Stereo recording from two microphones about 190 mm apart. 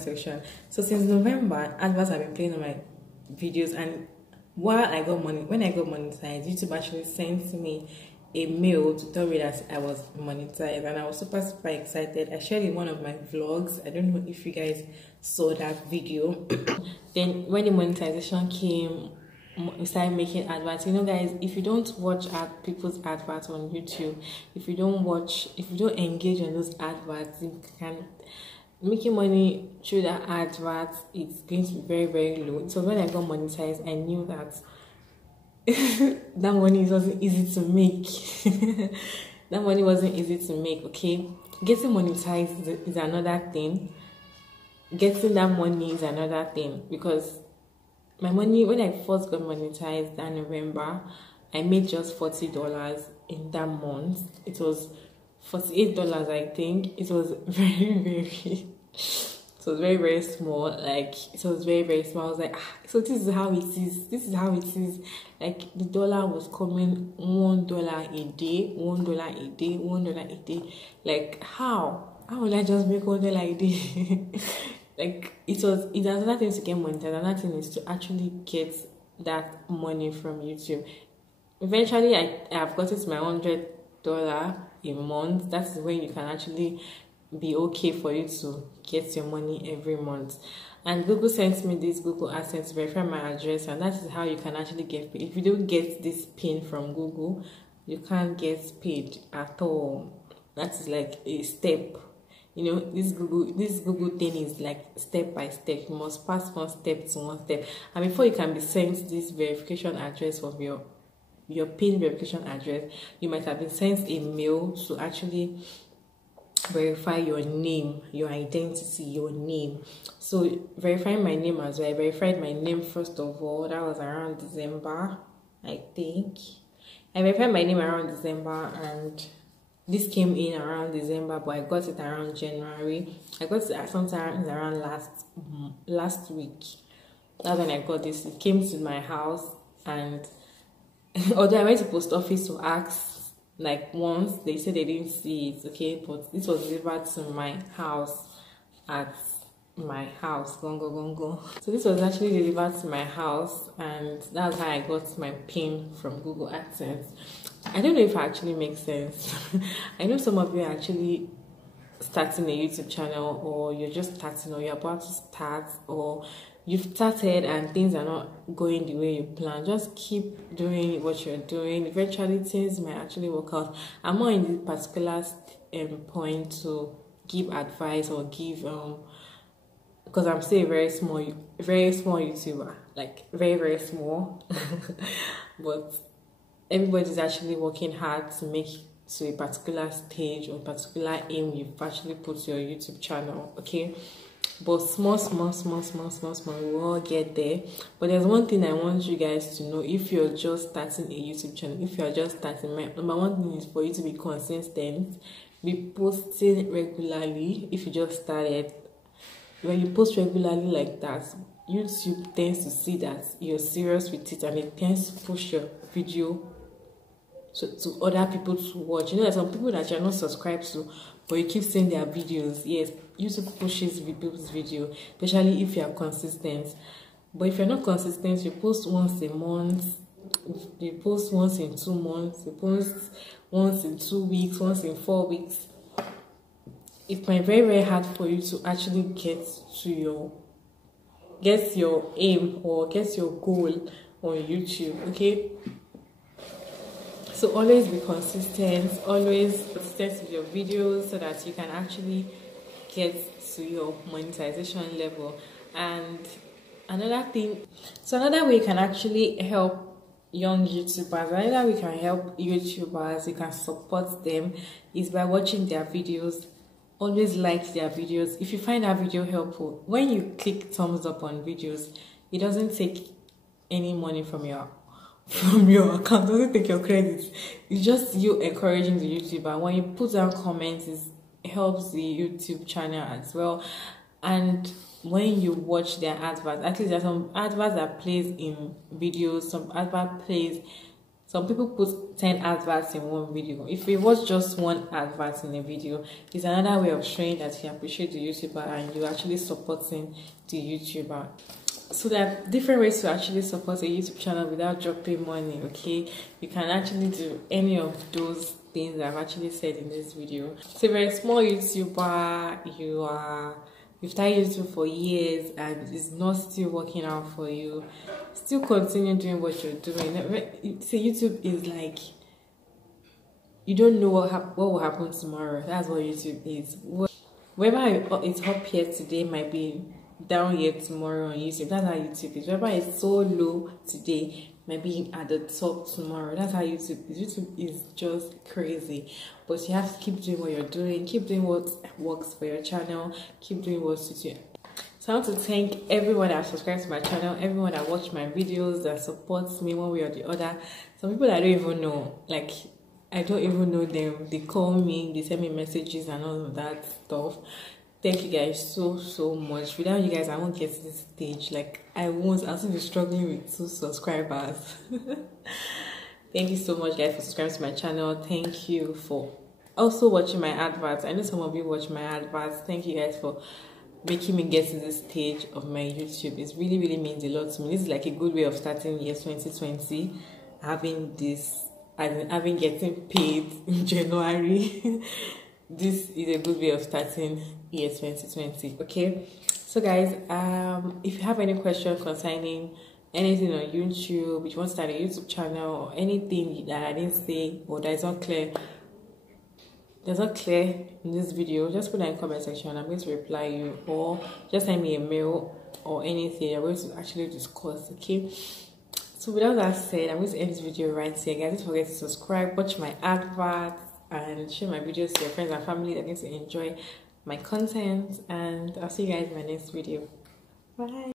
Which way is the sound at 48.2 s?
Centre (ahead or behind).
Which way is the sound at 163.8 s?
Centre (ahead or behind).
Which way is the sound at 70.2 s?
Centre (ahead or behind).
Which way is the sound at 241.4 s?
Centre (ahead or behind).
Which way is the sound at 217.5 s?
Centre (ahead or behind).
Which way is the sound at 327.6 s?
5° left (ahead or behind).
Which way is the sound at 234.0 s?
5° left (ahead or behind).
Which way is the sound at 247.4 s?
Centre (ahead or behind).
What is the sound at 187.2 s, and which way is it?
Speech, centre (ahead or behind).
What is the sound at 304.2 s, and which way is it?
A man's voice, 5° left (ahead or behind).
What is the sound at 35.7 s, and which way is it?
A woman's voice, 5° left (ahead or behind).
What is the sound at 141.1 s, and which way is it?
A woman's voice, centre (ahead or behind).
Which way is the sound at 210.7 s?
Centre (ahead or behind).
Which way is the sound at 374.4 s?
Centre (ahead or behind).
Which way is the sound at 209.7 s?
Centre (ahead or behind).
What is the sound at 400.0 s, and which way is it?
Speech, centre (ahead or behind).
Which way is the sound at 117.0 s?
Centre (ahead or behind).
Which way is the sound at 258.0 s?
Centre (ahead or behind).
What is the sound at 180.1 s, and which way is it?
A woman's voice, centre (ahead or behind).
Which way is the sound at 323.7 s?
Centre (ahead or behind).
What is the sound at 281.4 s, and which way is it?
A woman's voice, centre (ahead or behind).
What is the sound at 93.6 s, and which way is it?
A man's voice, centre (ahead or behind).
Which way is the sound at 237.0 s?
Centre (ahead or behind).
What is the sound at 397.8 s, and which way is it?
Speech, centre (ahead or behind).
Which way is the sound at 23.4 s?
Centre (ahead or behind).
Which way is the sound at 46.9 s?
Centre (ahead or behind).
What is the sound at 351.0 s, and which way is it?
A woman's voice, centre (ahead or behind).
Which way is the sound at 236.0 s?
15° right (ahead or behind).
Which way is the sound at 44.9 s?
Centre (ahead or behind).